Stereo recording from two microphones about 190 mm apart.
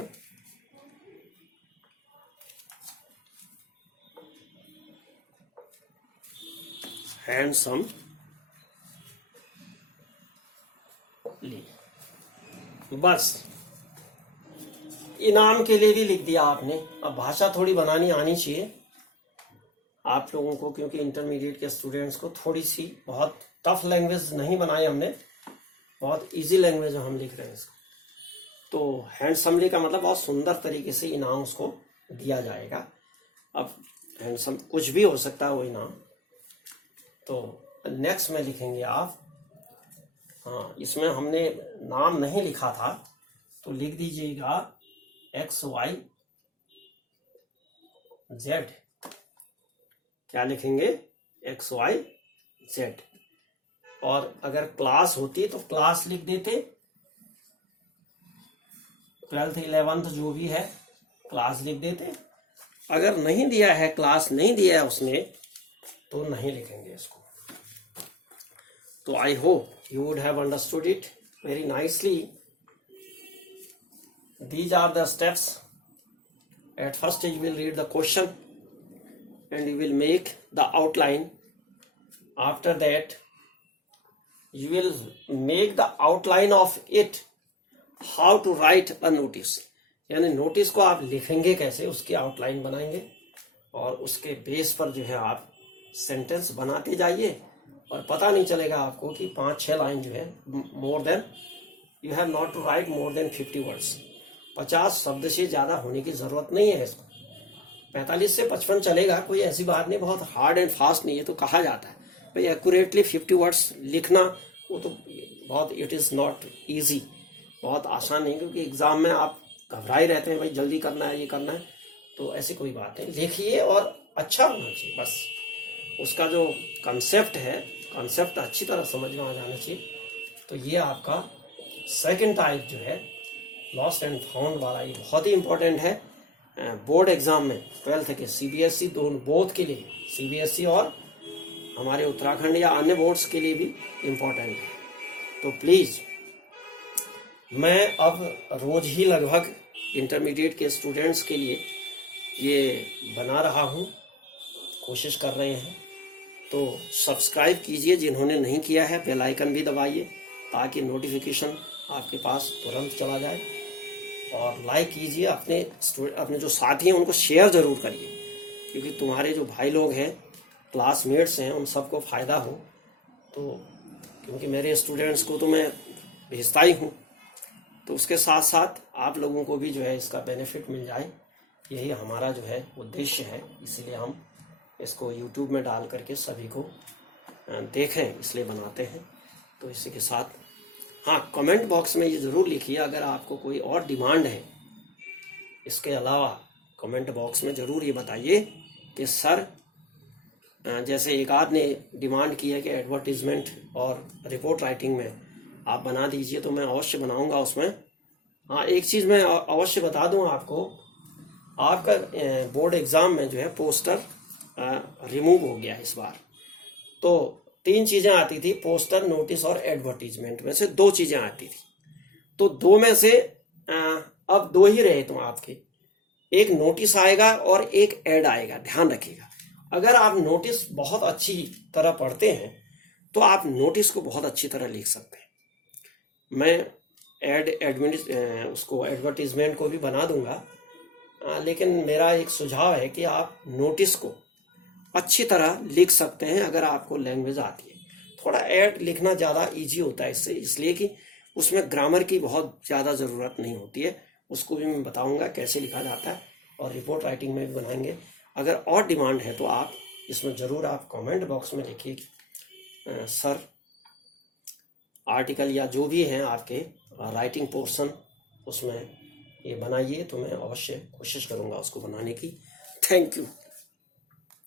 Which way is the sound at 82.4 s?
40° left (ahead or behind).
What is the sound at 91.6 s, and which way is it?
Speech, 40° left (ahead or behind).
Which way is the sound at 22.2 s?
40° left (ahead or behind).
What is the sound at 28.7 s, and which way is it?
Speech, 45° left (ahead or behind).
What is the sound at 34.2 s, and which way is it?
Speech, 45° left (ahead or behind).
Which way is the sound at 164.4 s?
40° left (ahead or behind).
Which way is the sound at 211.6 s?
40° left (ahead or behind).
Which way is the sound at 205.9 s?
50° left (ahead or behind).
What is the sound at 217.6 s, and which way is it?
Speech, 45° left (ahead or behind).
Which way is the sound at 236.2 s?
50° left (ahead or behind).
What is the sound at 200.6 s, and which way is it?
Speech, 50° left (ahead or behind).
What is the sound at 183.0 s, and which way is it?
Speech, 30° left (ahead or behind).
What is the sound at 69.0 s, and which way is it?
Speech, 60° left (ahead or behind).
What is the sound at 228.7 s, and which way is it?
Speech, 50° left (ahead or behind).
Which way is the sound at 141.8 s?
50° left (ahead or behind).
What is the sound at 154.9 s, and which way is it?
Speech, 40° left (ahead or behind).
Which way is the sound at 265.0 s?
45° left (ahead or behind).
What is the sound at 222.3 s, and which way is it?
Speech, 50° left (ahead or behind).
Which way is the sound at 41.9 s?
15° left (ahead or behind).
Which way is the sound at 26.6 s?
45° left (ahead or behind).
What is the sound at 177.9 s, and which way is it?
Speech, 50° left (ahead or behind).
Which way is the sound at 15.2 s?
45° left (ahead or behind).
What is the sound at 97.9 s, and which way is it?
Speech, 45° left (ahead or behind).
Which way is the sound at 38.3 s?
20° left (ahead or behind).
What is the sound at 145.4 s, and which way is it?
Speech, 40° left (ahead or behind).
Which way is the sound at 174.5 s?
45° left (ahead or behind).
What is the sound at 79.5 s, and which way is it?
Speech, 45° left (ahead or behind).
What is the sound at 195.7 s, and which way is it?
Speech, 50° left (ahead or behind).